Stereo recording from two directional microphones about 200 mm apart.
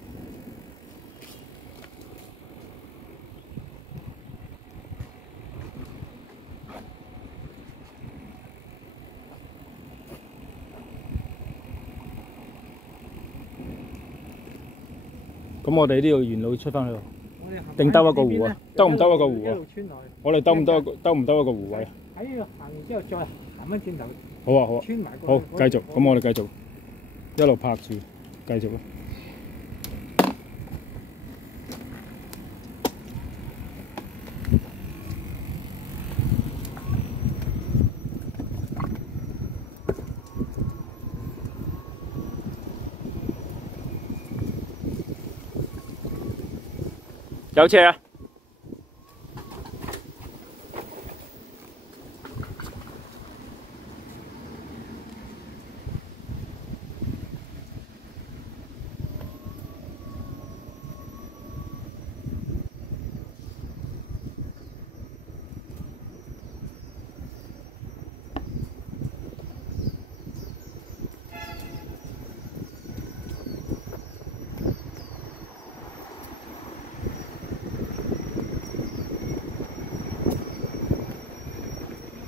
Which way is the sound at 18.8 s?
25° left (ahead or behind).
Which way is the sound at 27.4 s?
50° left (ahead or behind).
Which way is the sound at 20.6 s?
35° left (ahead or behind).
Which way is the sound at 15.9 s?
5° left (ahead or behind).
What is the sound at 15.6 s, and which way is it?
Vehicle, 20° left (ahead or behind).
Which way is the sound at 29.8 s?
5° left (ahead or behind).